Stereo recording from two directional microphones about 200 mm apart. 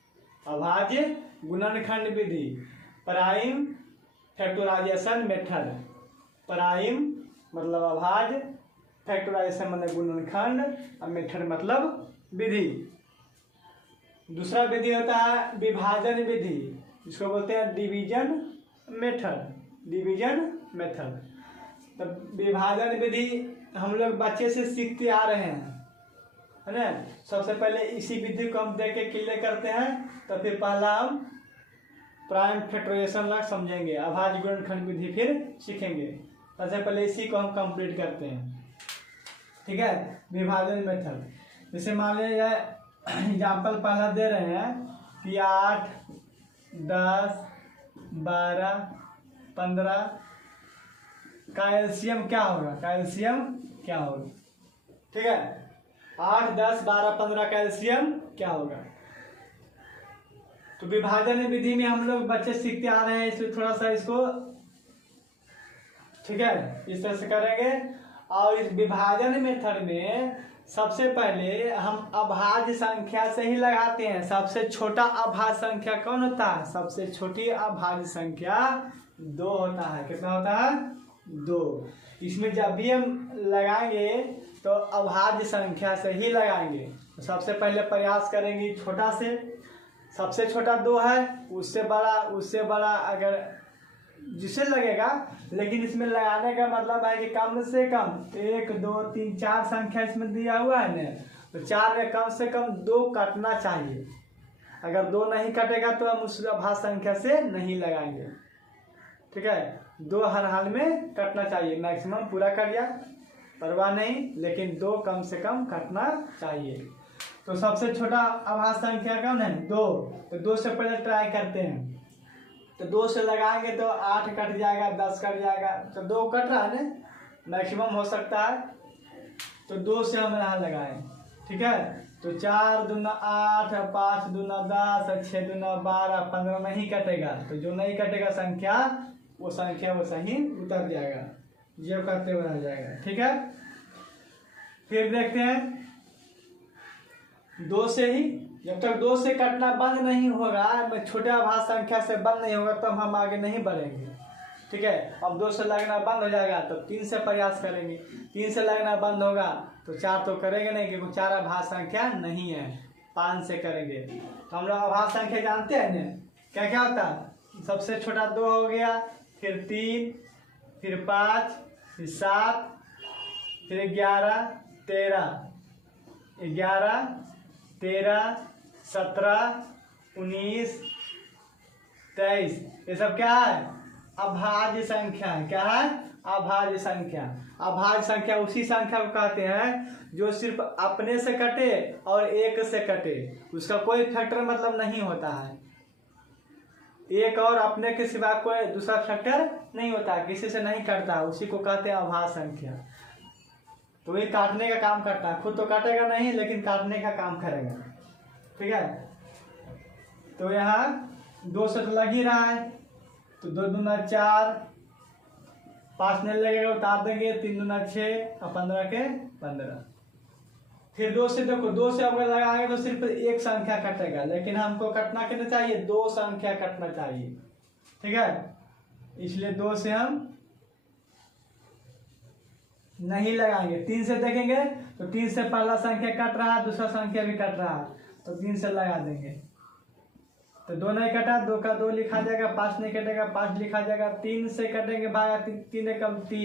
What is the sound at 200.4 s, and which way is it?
A man's voice, 15° right (ahead or behind).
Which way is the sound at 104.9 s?
15° right (ahead or behind).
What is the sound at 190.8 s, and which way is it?
A man's voice, 10° right (ahead or behind).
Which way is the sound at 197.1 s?
15° right (ahead or behind).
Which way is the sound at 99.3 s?
10° right (ahead or behind).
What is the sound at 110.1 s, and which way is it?
A man's voice, 15° right (ahead or behind).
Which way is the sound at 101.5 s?
15° right (ahead or behind).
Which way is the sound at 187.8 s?
25° right (ahead or behind).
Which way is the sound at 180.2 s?
Centre (ahead or behind).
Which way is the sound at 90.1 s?
15° right (ahead or behind).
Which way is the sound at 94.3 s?
15° right (ahead or behind).